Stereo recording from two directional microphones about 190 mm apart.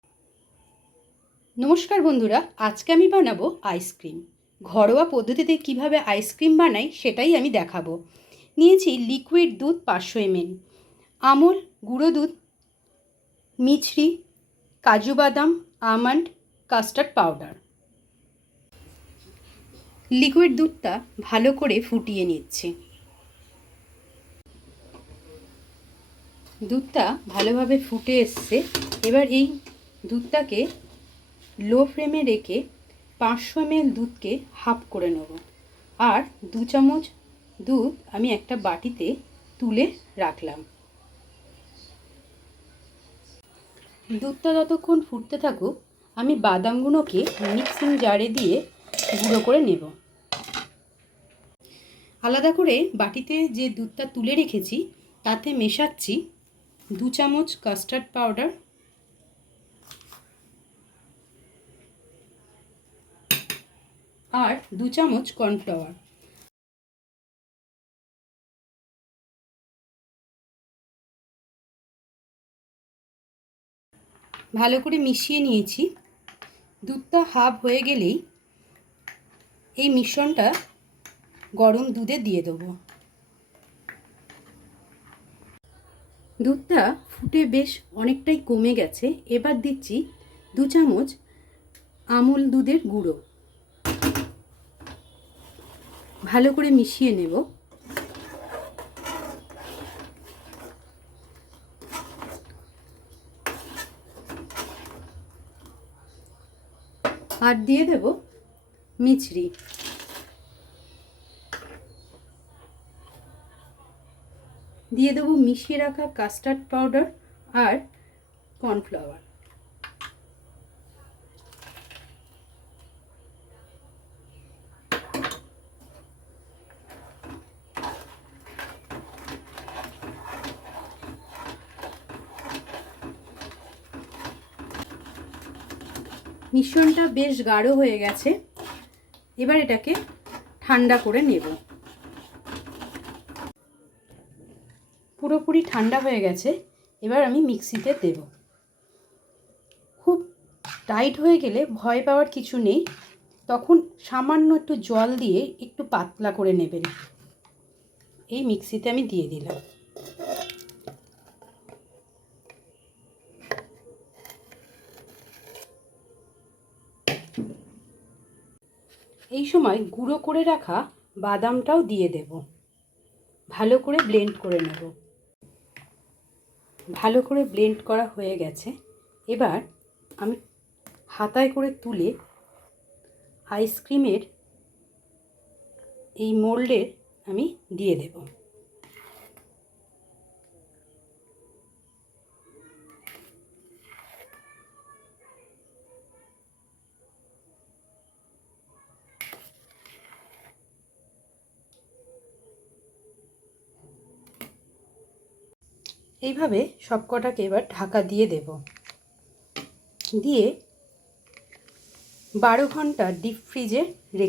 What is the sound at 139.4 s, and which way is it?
Speech, 55° left (ahead or behind).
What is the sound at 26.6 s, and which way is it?
Speech, 5° left (ahead or behind).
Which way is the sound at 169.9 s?
5° left (ahead or behind).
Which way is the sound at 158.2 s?
Centre (ahead or behind).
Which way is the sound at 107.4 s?
50° left (ahead or behind).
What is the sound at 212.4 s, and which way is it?
A woman's voice, 5° right (ahead or behind).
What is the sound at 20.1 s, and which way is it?
A woman's voice, centre (ahead or behind).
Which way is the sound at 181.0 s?
10° left (ahead or behind).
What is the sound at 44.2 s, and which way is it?
Speech, 5° left (ahead or behind).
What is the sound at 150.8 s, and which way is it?
Speech, centre (ahead or behind).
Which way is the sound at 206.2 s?
Centre (ahead or behind).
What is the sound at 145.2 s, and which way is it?
Speech, centre (ahead or behind).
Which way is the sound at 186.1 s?
Centre (ahead or behind).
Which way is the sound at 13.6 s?
10° left (ahead or behind).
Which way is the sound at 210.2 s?
5° right (ahead or behind).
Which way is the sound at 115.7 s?
55° left (ahead or behind).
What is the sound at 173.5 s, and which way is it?
Speech, 5° left (ahead or behind).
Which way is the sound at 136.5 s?
45° left (ahead or behind).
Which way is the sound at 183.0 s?
10° left (ahead or behind).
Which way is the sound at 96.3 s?
50° left (ahead or behind).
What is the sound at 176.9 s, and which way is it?
Speech, 10° left (ahead or behind).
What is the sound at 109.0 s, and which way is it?
Speech, 50° left (ahead or behind).